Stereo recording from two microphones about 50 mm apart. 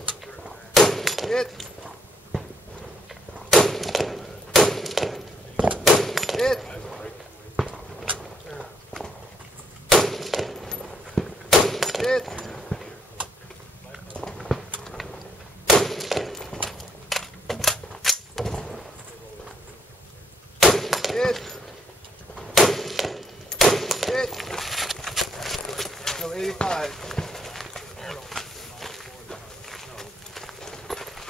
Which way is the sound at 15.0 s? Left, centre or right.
Centre.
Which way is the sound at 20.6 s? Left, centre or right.
Centre.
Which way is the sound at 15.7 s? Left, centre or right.
Centre.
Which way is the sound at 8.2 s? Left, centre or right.
Centre.